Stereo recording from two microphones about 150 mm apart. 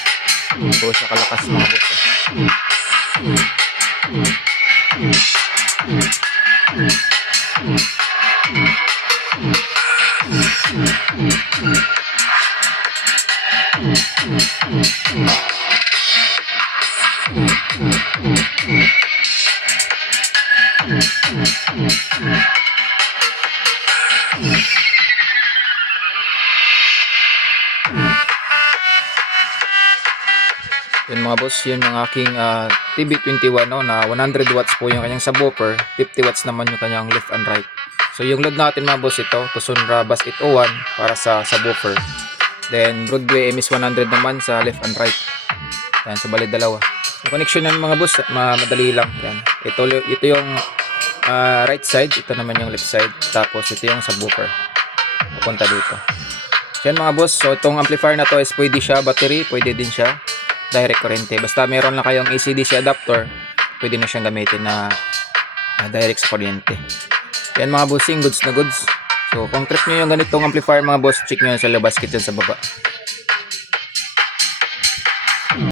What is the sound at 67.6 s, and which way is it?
Speech, 10° left (ahead or behind).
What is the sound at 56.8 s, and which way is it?
Speech, 15° left (ahead or behind).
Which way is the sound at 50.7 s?
65° right (ahead or behind).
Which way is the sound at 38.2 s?
5° left (ahead or behind).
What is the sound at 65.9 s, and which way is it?
Speech, 10° left (ahead or behind).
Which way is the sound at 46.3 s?
5° left (ahead or behind).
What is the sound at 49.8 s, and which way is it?
Speech, 10° left (ahead or behind).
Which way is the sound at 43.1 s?
10° left (ahead or behind).